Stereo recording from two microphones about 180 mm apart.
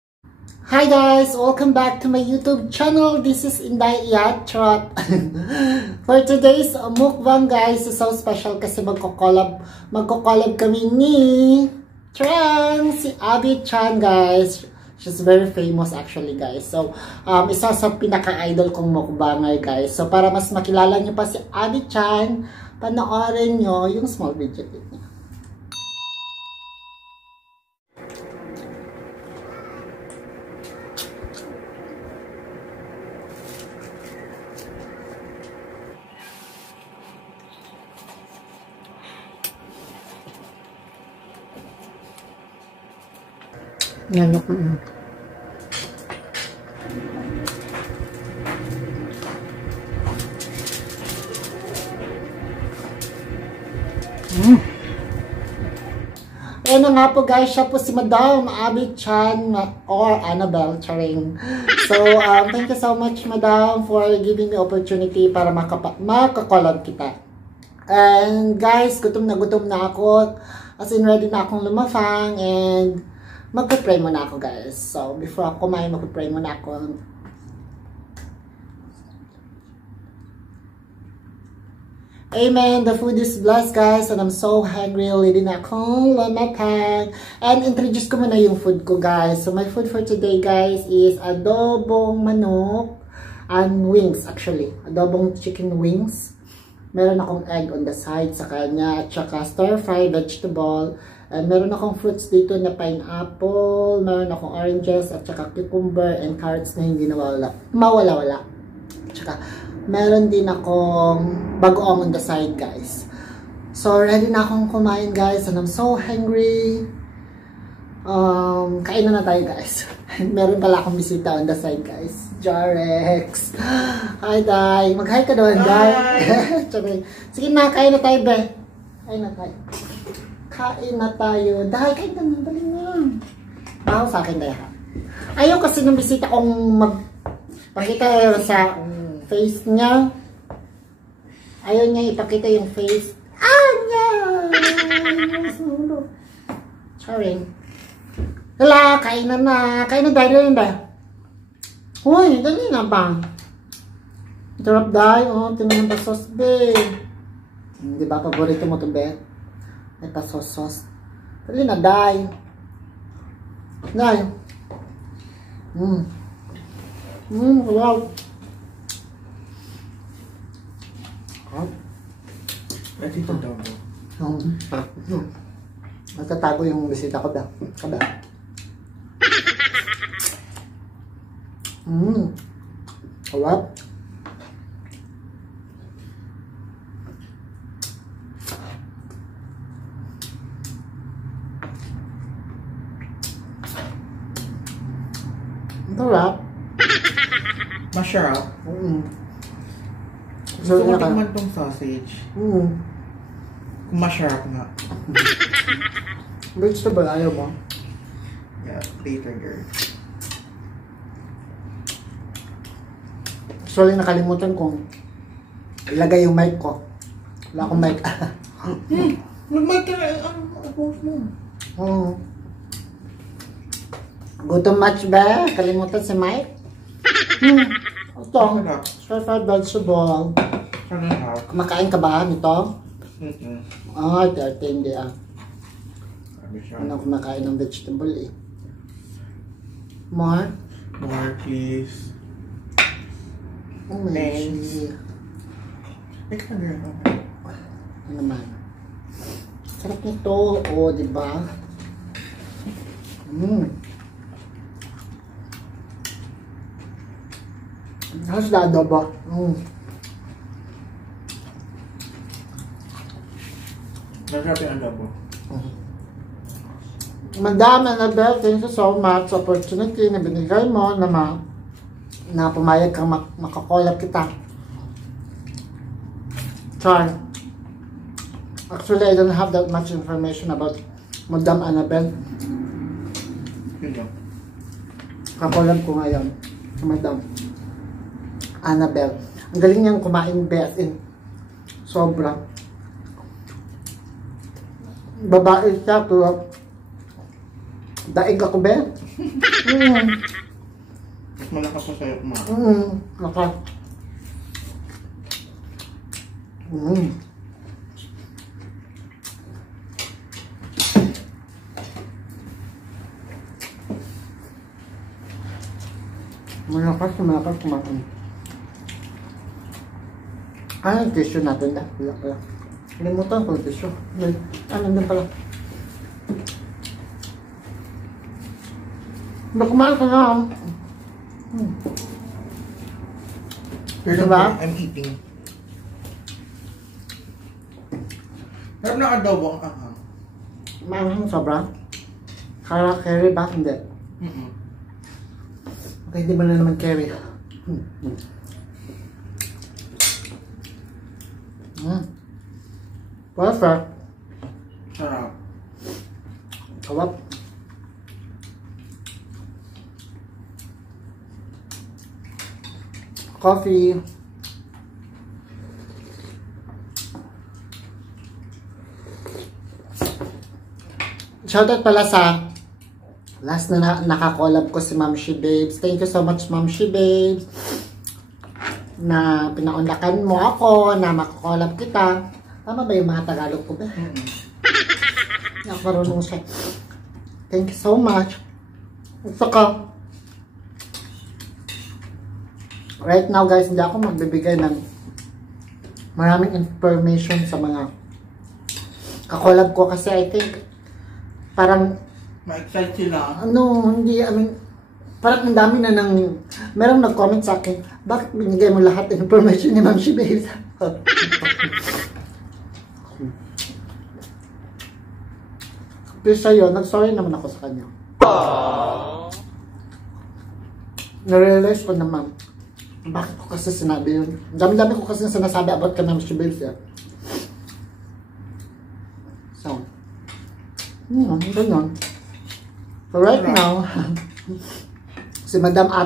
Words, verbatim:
Hi guys! Welcome back to my YouTube channel. This is Inday Iyat Trot. For today's uh, mukbang guys, so special kasi magko-collab magko-collab kami ni Tran, si Abby Chan guys. She's very famous actually guys. So, um, isa sa pinaka-idol kong mukbanger guys. So, para mas makilala niyo pa si Abby Chan, panoorin niyo yung small video niya. Yan ako na. Mm. Ayan na nga po guys, siya po si Madam Abby Chan or Annabelle Charing. So, um, thank you so much Madam for giving me opportunity para makakolab kita. And guys, gutom na gutom na ako. As in, ready na akong lumafang and magpe-pray muna ako guys. So, before ako kumain, magpe-pray muna ako. Amen. The food is blessed guys and I'm so hungry. Ready na akong lumapang. And introduce ko muna yung food ko guys. So, my food for today guys is adobong manok and wings actually. Adobong chicken wings. Meron akong egg on the side sa kanya at saka stir-fried vegetable. And meron akong fruits dito na pineapple, meron akong oranges, at saka cucumber and carrots na hindi nawala, mawala-wala. At saka meron din akong bagoong on the side guys. So ready na akong kumain guys and I'm so hungry. Um, kain na na tayo guys. Meron pala akong bisita on the side guys. Jarex. Hi Day. Mag-hi ka doon Day. Sige na, kain na tayo be. Kain na tayo. Kain na tayo. Dahil kain na nang dali na. Bahaw sa akin dahil ha. Ayaw kasi nung bisita kong magpakita sa face niya. Ayaw niya ipakita yung face. Ah, niya! Sorry. Hala, kain na na. Kain na dahil rin dahil. Uy, dali na ba? Sarap dahil. Oh, tinan ng pasos, be. Di ba, paborito mo ito, be? May pasos-sos. Dali na, day. Day. Mmm. Mmm, wow. Oh. Pwede ito daw. Hmm. Magtatago yung bisita ko daw. Kada. Mmm. Wow. Masarap. Masarap? Mm. Gusto ko naman itong sausage. Mm. Kung masarap nga. Vegetable, ayaw mo? Yeah, later girl. Sorry, nakalimutan kong ilagay yung mic ko. Wala akong mic. Hmm, mag-mic ka na. Ano post mo? Oo. Gutom match ba? Kalimutan si Mike? Hmm, ito. Fried vegetable. Kumakain ka ba nito? Mm-mm. Ah, ito hindi ah. Ano kumakain ng vegetable eh. More? More cheese. Oh, cheese. Ikaw na rin. Ano naman? Sarap nito. O, diba? Mmm. How's that adobo? Mmm. Masarap yung adobo. Mm. Madam Annabelle, thank you so much sa opportunity na binigay mo na, ma na pumayag kang mak makakolab kita. Char. Actually, I don't have that much information about Madam Annabelle. Kakolab ko ngayon sa Madam Annabelle. Ang galing niyang kumain, be, as in sobra. Babae siya, pero daig ako, be. Mm. Mas malakas pa sa'yo kumain. Mm, lakas. Mm. Malakas, malakas kumain. Ah, yung tissue natin na. Wala pala. Limutan ko yung tissue. Ah, nandun pala. Kumain ka na. Hmm. Diba? I'm eating. Sarap na adobo ang ahang. Maanghang sobra? Kala curry ba? Hindi. Mm-mm. Okay, hindi ba na naman curry? Hmm. Hmm. Hmm. Perfect. Sarap. Sarap. Coffee. Shoutout pala sa last na, na nakakolab ko si Ma'am She Babes. Thank you so much, Ma'am She Babes, na pinaunlakan mo ako na makakolab kita. Tama ba yung mga Tagalog ko ba? Nakakarunong siya. Thank you so much. At saka, right now guys, hindi ako magbibigay ng maraming information sa mga kakolab ko kasi I think parang ma-excite sila. Ano, hindi, I mean, parang ang dami na ng, merong nag-comment sa akin, bakit binigay mo lahat ng information ni Ma'am She Babes? Pero sa'yo, nag-sorry naman ako sa kanya. Na-realize ko naman, bakit ko kasi sinabi yun? Dami-dami ko kasi sinasabi about ka Ma'am She Babes. Yeah. So, yun, ganun. So right now, si Madam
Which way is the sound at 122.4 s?
5° left (ahead or behind).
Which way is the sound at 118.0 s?
5° left (ahead or behind).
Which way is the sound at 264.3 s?
45° left (ahead or behind).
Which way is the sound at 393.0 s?
5° left (ahead or behind).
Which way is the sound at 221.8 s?
5° left (ahead or behind).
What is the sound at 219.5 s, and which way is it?
A man's voice, 45° left (ahead or behind).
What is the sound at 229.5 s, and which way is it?
Speech, 5° right (ahead or behind).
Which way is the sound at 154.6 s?
5° left (ahead or behind).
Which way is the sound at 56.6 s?
Centre (ahead or behind).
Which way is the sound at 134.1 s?
5° left (ahead or behind).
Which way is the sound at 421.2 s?
10° left (ahead or behind).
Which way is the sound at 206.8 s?
Centre (ahead or behind).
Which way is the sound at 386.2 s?
5° left (ahead or behind).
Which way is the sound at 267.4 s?
5° left (ahead or behind).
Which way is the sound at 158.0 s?
10° left (ahead or behind).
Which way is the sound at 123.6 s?
5° left (ahead or behind).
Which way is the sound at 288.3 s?
5° left (ahead or behind).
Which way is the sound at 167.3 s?
5° left (ahead or behind).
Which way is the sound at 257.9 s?
10° left (ahead or behind).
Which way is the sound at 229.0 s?
5° right (ahead or behind).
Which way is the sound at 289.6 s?
5° left (ahead or behind).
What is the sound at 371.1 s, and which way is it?
Speech, 5° left (ahead or behind).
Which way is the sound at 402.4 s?
50° left (ahead or behind).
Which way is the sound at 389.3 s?
5° left (ahead or behind).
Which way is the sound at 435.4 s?
5° left (ahead or behind).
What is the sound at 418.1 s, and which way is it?
Mantra, centre (ahead or behind).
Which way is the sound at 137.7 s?
5° left (ahead or behind).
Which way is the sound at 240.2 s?
Centre (ahead or behind).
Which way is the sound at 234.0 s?
5° right (ahead or behind).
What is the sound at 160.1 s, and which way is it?
A woman's voice, 10° left (ahead or behind).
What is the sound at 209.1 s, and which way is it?
A man's voice, 45° left (ahead or behind).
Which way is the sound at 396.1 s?
5° left (ahead or behind).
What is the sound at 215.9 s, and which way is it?
Speech, 5° left (ahead or behind).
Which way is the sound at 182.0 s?
Centre (ahead or behind).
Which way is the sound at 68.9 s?
Centre (ahead or behind).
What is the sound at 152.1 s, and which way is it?
A woman's voice, 5° left (ahead or behind).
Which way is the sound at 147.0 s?
5° left (ahead or behind).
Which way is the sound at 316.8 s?
10° left (ahead or behind).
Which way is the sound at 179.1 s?
Centre (ahead or behind).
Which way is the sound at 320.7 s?
5° left (ahead or behind).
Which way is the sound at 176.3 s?
5° left (ahead or behind).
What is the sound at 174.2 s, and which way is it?
Speech, 5° left (ahead or behind).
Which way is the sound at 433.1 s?
5° left (ahead or behind).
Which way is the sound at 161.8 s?
10° left (ahead or behind).